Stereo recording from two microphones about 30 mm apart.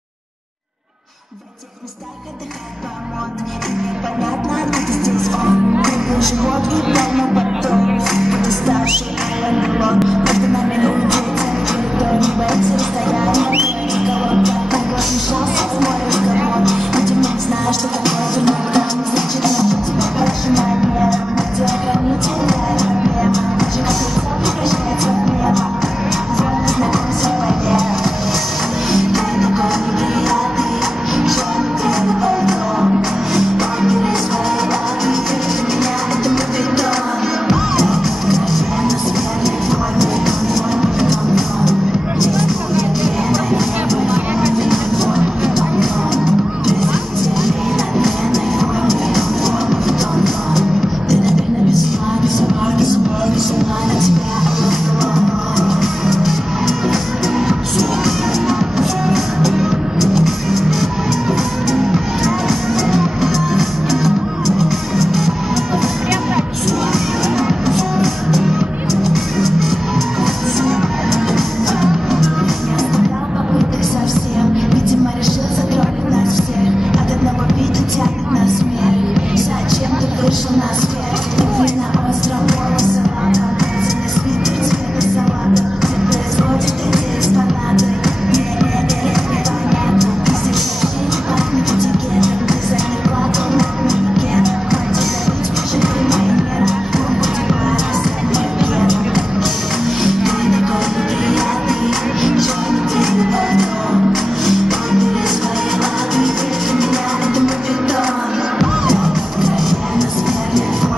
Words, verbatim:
В этих местах отдыхает помог, и непонятно, откуда здесь он. Круглый живот и полный поток, будто старший Ален Делон. Между нами люди, центр, никто не боится расстояния. Колонн, как глаз мешался в море разговор. Люди не знают, что такое иногда, не значит, значит, тебя больше манера. Где охранительная проблема, даже как лицо превращается в небо. Вот знакомься поверх. Ты такой неприятный, черный белый пальто. Убери свои лапы, для меня это мувитон. Откровенно сверху твой мувитон, твой мувитон. Здесь будет время, небо, твой мувитон, твой мувитон. Представители надмены, твой мувитон, твой мувитон. Ты, наверное, без ума, без ума, без ума, без ума на тебя. Вышел на свет, и на остром волосы лака. Красный свитер цвета салата, где производят эти экспонаты. Не-не-не, непонятно. Ты здесь вообще не пахнет этикетом. Дизайнер плакал над манекеном. Хватит давить, пожалей мои нервы. Он будет порастать манекеном. Ты такой неприятный, черный белый пальто. Убери свои лапы, для меня это мувитон.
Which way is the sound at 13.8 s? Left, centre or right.
Centre.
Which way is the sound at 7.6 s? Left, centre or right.
Centre.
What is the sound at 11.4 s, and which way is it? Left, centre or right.
Music, centre.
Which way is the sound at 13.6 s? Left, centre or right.
Right.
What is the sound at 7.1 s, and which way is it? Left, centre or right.
Music, centre.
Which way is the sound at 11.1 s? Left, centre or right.
Centre.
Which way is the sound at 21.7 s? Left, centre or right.
Centre.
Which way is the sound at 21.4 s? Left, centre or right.
Centre.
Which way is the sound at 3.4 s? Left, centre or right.
Centre.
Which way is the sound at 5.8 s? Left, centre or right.
Centre.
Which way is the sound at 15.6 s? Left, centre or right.
Centre.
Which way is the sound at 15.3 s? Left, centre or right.
Right.